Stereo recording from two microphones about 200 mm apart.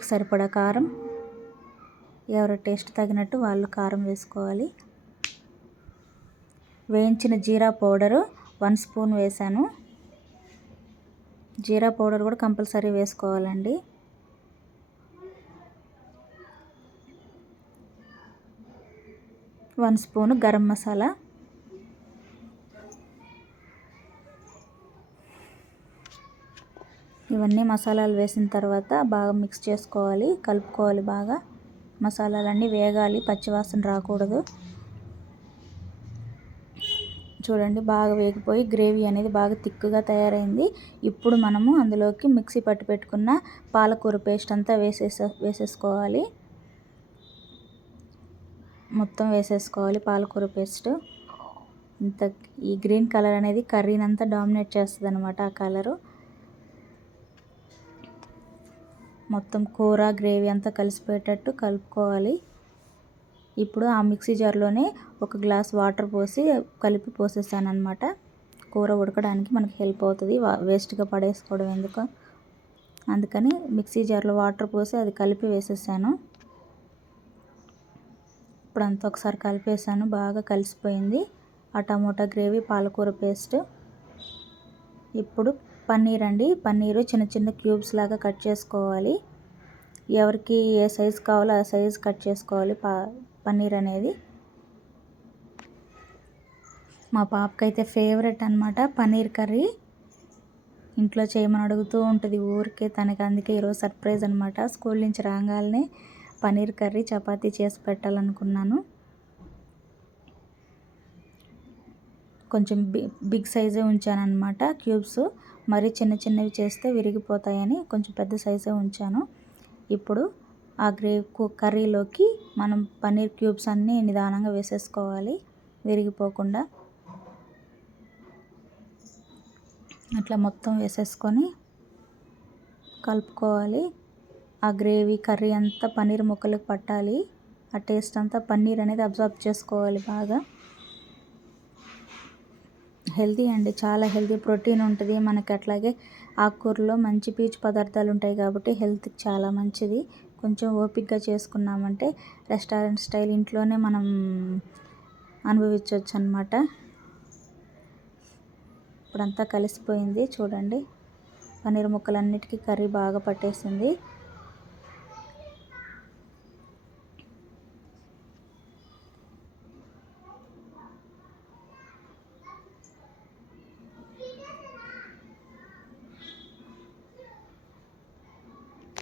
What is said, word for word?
సరిపడా కారం, ఎవరి టేస్ట్ తగినట్టు వాళ్ళు కారం వేసుకోవాలి. వేయించిన జీరా పౌడరు వన్ స్పూన్ వేసాను. జీరా పౌడర్ కూడా కంపల్సరీ వేసుకోవాలండి. వన్ స్పూను గరం మసాలా, ఇవన్నీ మసాలాలు వేసిన తర్వాత బాగా మిక్స్ చేసుకోవాలి, కలుపుకోవాలి. బాగా మసాలాలన్నీ వేగాలి, పచ్చివాసన రాకూడదు. చూడండి బాగా వేగిపోయి గ్రేవీ అనేది బాగా తిక్కుగా తయారైంది. ఇప్పుడు మనము అందులోకి మిక్సీ పట్టి పెట్టుకున్న పాలకూర పేస్ట్ అంతా వేసేసే వేసేసుకోవాలి మొత్తం వేసేసుకోవాలి పాలకూర పేస్ట్. ఇంత ఈ గ్రీన్ కలర్ అనేది కర్రీని అంతా డామినేట్ చేస్తుంది అనమాట. ఆ కలరు మొత్తం కూర గ్రేవీ అంతా కలిసిపోయేటట్టు కలుపుకోవాలి. ఇప్పుడు ఆ మిక్సీ జార్లోనే ఒక గ్లాస్ వాటర్ పోసి కలిపి పోసేసాను అనమాట. కూర ఉడకడానికి మనకి హెల్ప్ అవుతుంది, వేస్ట్గా పడేసుకోవడం ఎందుకు, అందుకని మిక్సీ జార్లో వాటర్ పోసి అది కలిపి వేసేసాను. ఇప్పుడు అంతా ఒకసారి కలిపేసాను, బాగా కలిసిపోయింది ఆ టమోటా గ్రేవీ పాలకూర పేస్ట్. ఇప్పుడు పన్నీర్ అండి, పన్నీరు చిన్న చిన్న క్యూబ్స్ లాగా కట్ చేసుకోవాలి. ఎవరికి ఏ సైజు కావాలో ఆ సైజు కట్ చేసుకోవాలి పా పన్నీర్ అనేది. మా పాపకైతే ఫేవరెట్ అనమాట పన్నీర్ కర్రీ. ఇంట్లో చేయమని అడుగుతూ ఉంటుంది ఊరికే, తనకి అందుకే ఈరోజు సర్ప్రైజ్ అనమాట. స్కూల్ నుంచి రాగానే పన్నీర్ కర్రీ చపాతీ చేసి పెట్టాలనుకున్నాను. కొంచెం బిగ్ బిగ్ సైజే ఉంచాను అనమాట క్యూబ్స్, మరి చిన్న చిన్నవి చేస్తే విరిగిపోతాయని కొంచెం పెద్ద సైజే ఉంచాను. ఇప్పుడు ఆ గ్రేవీ కర్రీలోకి మనం పన్నీర్ క్యూబ్స్ అన్నీ నిదానంగా వేసేసుకోవాలి విరిగిపోకుండా. అట్లా మొత్తం వేసేసుకొని కలుపుకోవాలి. ఆ గ్రేవీ కర్రీ అంతా పన్నీర్ ముక్కలకు పట్టాలి. ఆ టేస్ట్ అంతా పన్నీర్ అనేది అబ్జర్వ్ చేసుకోవాలి బాగా. హెల్తీ అండి, చాలా హెల్తీ, ప్రోటీన్ ఉంటుంది మనకి. అట్లాగే ఆకుకూరలో మంచి పీచు పదార్థాలు ఉంటాయి కాబట్టి హెల్త్కి చాలా మంచిది. కొంచెం ఓపికగా చేసుకున్నామంటే రెస్టారెంట్ స్టైల్ ఇంట్లోనే మనం అనుభవించవచ్చు అన్నమాట. ఇప్పుడంతా కలిసిపోయింది చూడండి, పన్నీర్ ముక్కలన్నిటికీ కర్రీ బాగా పట్టేసింది.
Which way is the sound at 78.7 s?
15° right (ahead or behind).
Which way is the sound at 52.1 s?
15° right (ahead or behind).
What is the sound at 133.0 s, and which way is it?
A woman's voice, 20° right (ahead or behind).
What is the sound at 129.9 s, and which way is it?
A woman's voice, 10° right (ahead or behind).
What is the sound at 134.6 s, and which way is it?
A woman's voice, 15° right (ahead or behind).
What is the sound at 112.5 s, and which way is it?
A woman's voice, 15° right (ahead or behind).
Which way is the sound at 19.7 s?
15° right (ahead or behind).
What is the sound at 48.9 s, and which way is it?
A woman's voice, 15° right (ahead or behind).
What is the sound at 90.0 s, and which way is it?
Speech, 15° right (ahead or behind).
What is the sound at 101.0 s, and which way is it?
Speech, 10° right (ahead or behind).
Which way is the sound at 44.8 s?
15° right (ahead or behind).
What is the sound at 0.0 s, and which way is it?
Speech, 15° right (ahead or behind).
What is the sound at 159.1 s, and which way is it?
Speech, 15° right (ahead or behind).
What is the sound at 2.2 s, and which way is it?
Speech, 15° right (ahead or behind).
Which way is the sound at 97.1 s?
15° right (ahead or behind).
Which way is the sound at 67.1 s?
15° right (ahead or behind).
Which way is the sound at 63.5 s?
15° right (ahead or behind).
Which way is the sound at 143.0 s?
20° right (ahead or behind).